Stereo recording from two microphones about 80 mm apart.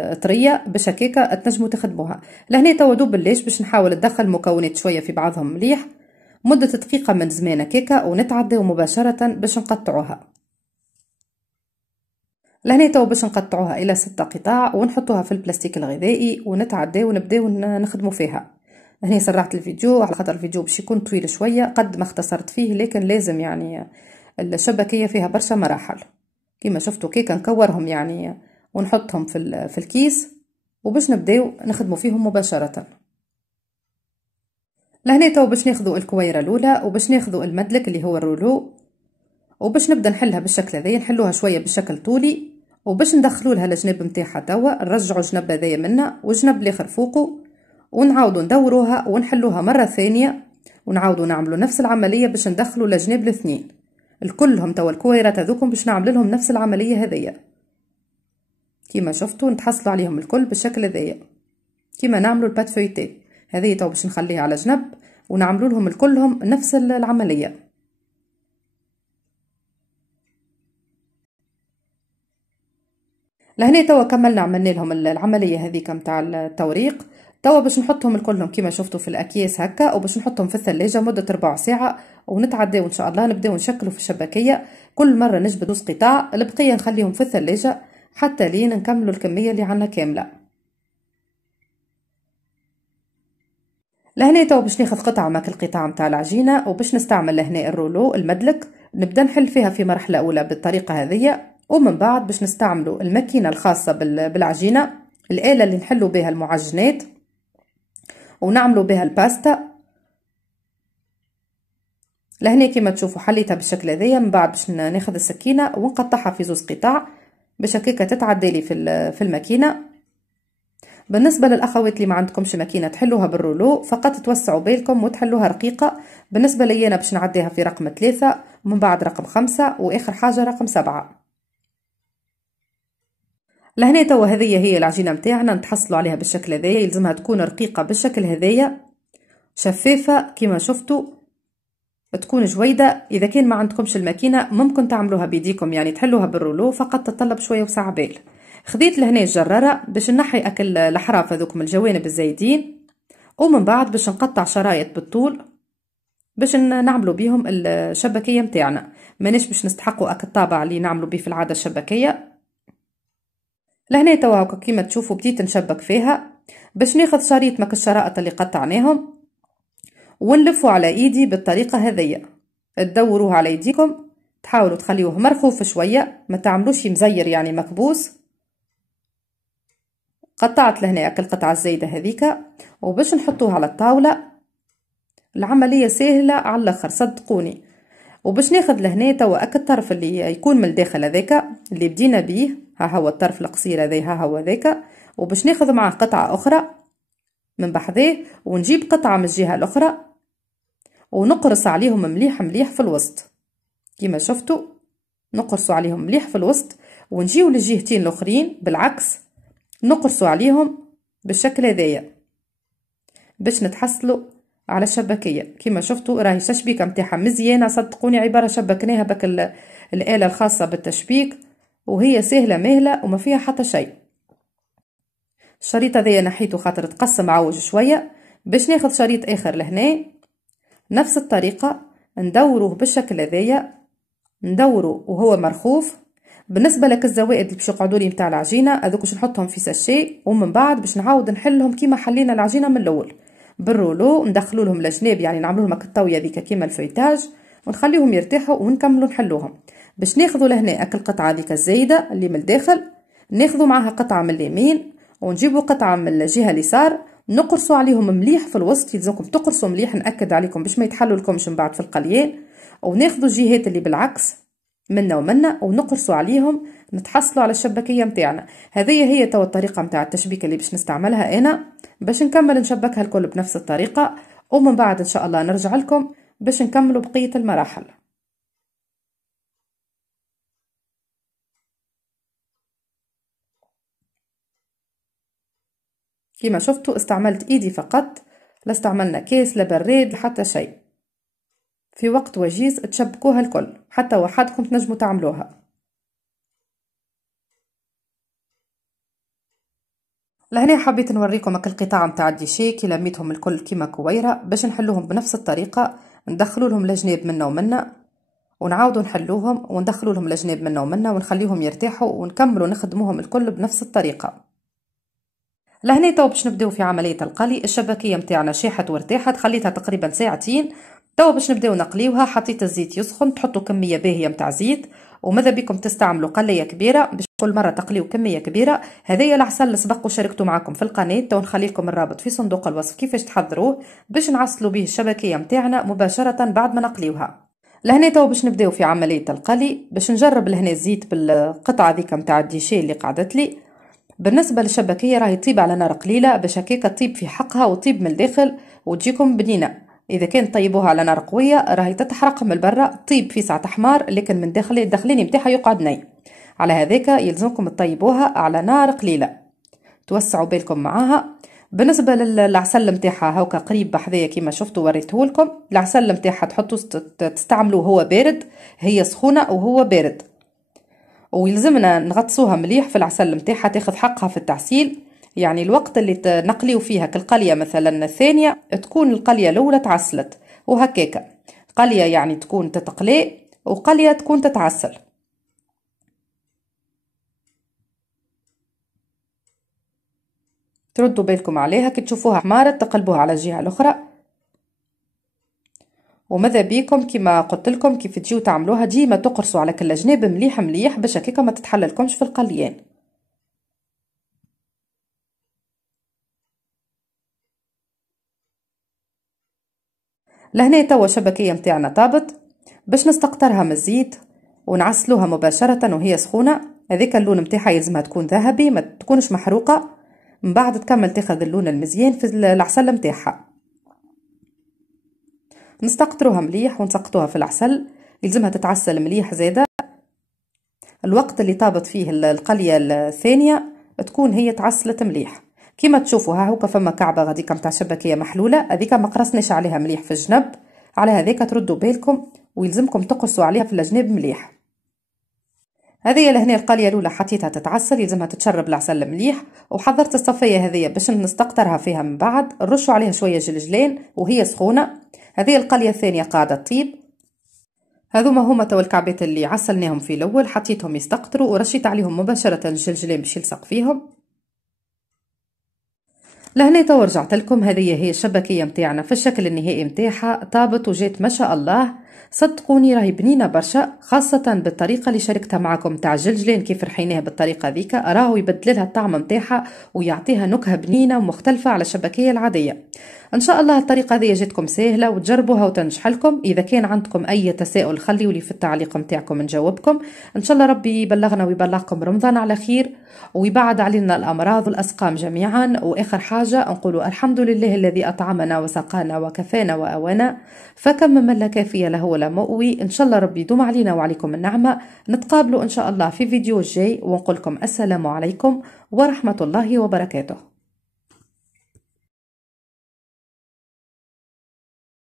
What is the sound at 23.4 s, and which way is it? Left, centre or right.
A woman's voice, left.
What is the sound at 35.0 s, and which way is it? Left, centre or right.
A woman's voice, left.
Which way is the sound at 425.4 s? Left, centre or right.
Left.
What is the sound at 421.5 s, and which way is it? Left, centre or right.
Speech, left.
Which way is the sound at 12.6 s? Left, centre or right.
Left.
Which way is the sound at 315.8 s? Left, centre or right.
Left.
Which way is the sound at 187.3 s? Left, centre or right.
Left.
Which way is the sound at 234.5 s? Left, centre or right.
Left.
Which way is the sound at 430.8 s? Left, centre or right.
Left.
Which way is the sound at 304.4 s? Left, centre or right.
Left.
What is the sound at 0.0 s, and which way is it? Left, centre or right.
Speech, left.